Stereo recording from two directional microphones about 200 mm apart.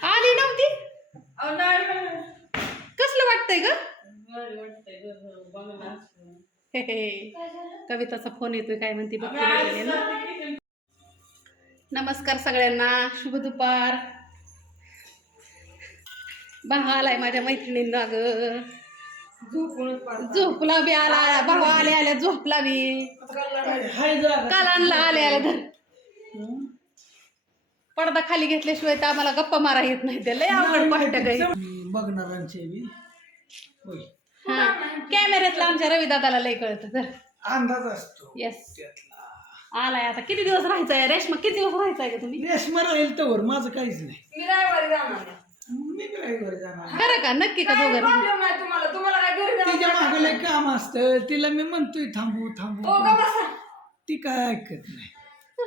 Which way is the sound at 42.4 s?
35° right (ahead or behind).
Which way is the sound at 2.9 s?
10° right (ahead or behind).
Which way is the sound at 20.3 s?
20° right (ahead or behind).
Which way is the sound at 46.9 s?
Centre (ahead or behind).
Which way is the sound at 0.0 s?
5° right (ahead or behind).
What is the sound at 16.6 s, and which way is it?
A woman's voice, 20° right (ahead or behind).